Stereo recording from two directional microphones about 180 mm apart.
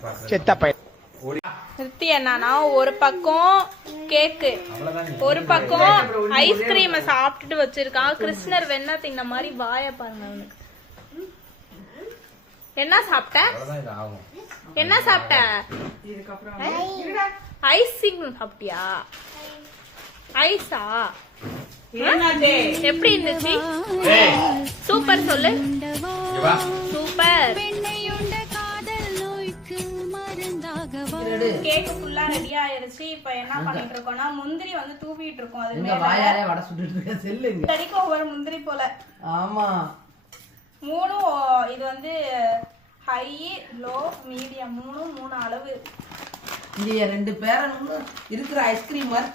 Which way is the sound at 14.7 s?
15° left (ahead or behind).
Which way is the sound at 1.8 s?
Centre (ahead or behind).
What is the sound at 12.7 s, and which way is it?
A woman's voice, 15° left (ahead or behind).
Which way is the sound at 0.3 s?
Centre (ahead or behind).